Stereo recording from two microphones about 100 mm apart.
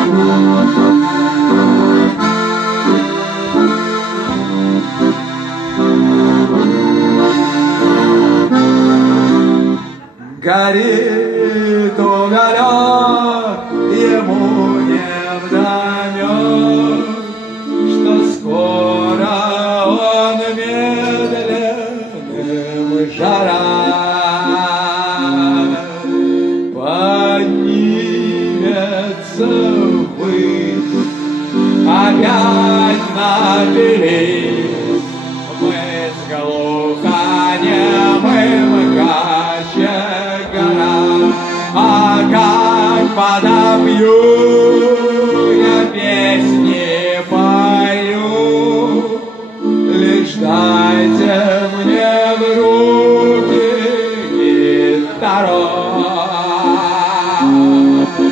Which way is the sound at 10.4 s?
45° right (ahead or behind).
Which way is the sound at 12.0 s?
45° right (ahead or behind).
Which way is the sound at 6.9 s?
35° right (ahead or behind).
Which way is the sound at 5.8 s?
40° right (ahead or behind).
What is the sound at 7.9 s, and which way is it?
Music, 40° right (ahead or behind).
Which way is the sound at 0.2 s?
50° right (ahead or behind).